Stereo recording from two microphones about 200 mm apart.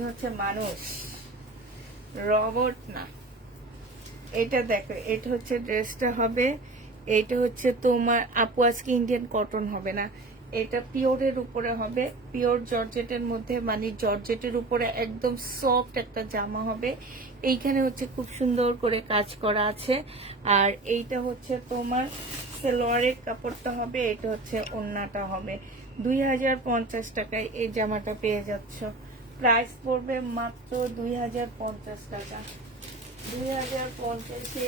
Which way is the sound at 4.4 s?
45° right (ahead or behind).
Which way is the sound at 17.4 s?
45° right (ahead or behind).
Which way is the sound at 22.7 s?
35° right (ahead or behind).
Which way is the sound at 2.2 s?
45° right (ahead or behind).